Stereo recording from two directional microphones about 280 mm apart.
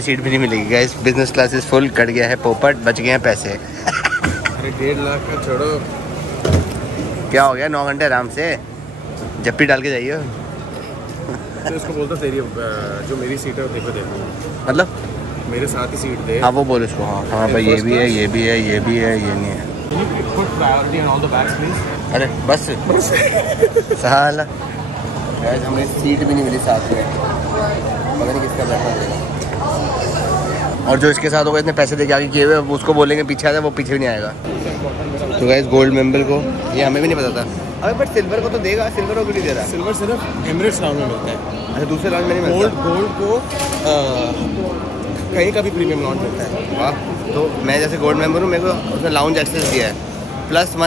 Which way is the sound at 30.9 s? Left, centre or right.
Centre.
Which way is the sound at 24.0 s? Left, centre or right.
Centre.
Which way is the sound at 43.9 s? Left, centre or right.
Centre.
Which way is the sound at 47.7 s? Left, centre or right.
Centre.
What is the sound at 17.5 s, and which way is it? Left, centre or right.
Speech, centre.